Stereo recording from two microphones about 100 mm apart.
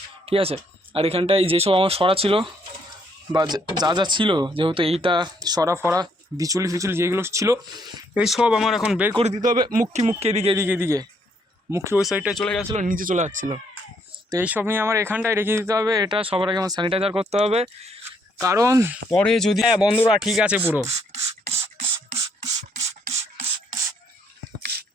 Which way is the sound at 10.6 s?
25° right (ahead or behind).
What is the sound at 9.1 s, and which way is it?
Speech, 90° right.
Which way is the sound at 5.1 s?
45° right (ahead or behind).